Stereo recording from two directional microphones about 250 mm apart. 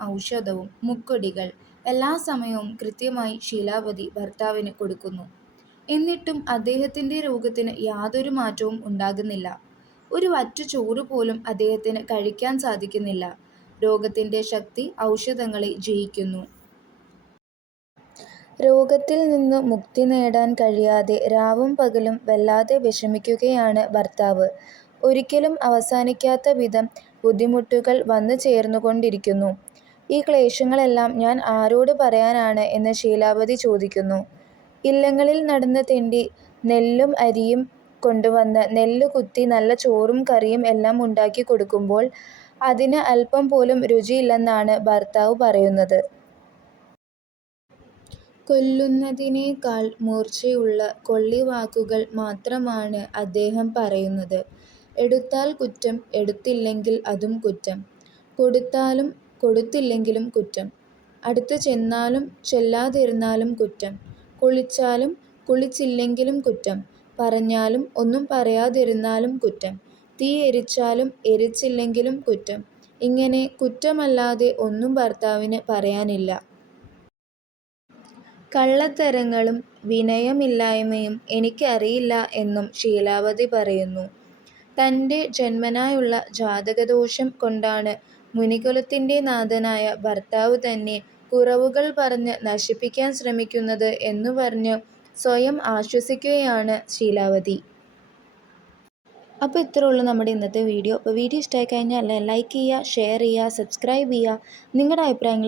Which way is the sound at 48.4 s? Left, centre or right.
Centre.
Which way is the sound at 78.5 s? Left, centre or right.
Centre.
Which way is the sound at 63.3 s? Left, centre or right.
Centre.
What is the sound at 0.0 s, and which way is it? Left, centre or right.
A woman's voice, centre.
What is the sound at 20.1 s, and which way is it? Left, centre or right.
Speech, centre.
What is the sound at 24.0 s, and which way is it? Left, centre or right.
Speech, centre.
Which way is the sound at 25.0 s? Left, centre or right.
Centre.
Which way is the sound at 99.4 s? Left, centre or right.
Centre.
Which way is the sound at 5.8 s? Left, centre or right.
Centre.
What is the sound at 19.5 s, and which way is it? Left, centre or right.
A woman's voice, centre.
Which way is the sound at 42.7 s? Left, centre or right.
Centre.